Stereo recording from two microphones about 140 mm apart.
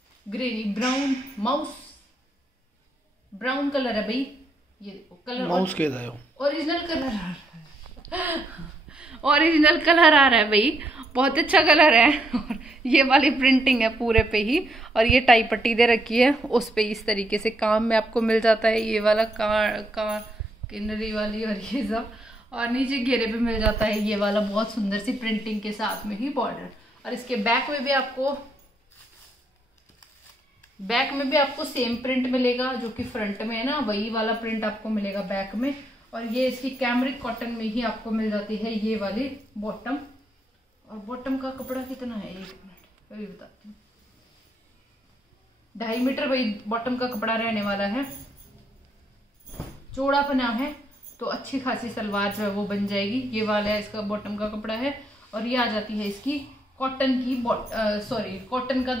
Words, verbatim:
Grey brown mouse brown colour है भाई, ये देखो कलर माउस के दायो ओरिजिनल कलर आ रहा है, ओरिजिनल कलर आ रहा है भाई, बहुत अच्छा कलर है। और ये वाली प्रिंटिंग है पूरे पे ही, और ये टाई पट्टी दे रखी है उस पे इस तरीके से काम में आपको मिल जाता है ये वाला कार कार किनरी वाली और ये सब, और नीचे घेरे पे मिल जाता है ये वाला बहुत सुंदर सी प्रिंटिंग के साथ में ही बॉर्डर। और इसके बैक में भी आपको बैक में भी आपको सेम प्रिंट मिलेगा जो कि फ्रंट में है ना, वही वाला प्रिंट आपको मिलेगा बैक में। और ये इसकी कैमरिक कॉटन में ही आपको मिल जाती है ये वाली बॉटम। और बॉटम का कपड़ा कितना है, एक मिनट अभी बताती हूँ, ढाई मीटर भाई बॉटम का कपड़ा रहने वाला है। चौड़ा पना है तो अच्छी खासी सलवार जो है वो बन जाएगी। ये वाला इसका बॉटम का कपड़ा है, और ये आ जाती है इसकी कॉटन की सॉरी कॉटन का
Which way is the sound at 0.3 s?
5° left (ahead or behind).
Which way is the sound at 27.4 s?
15° right (ahead or behind).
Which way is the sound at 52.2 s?
Centre (ahead or behind).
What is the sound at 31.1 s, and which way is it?
A woman's voice, 15° left (ahead or behind).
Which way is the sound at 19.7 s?
Centre (ahead or behind).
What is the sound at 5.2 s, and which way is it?
Speech, 5° left (ahead or behind).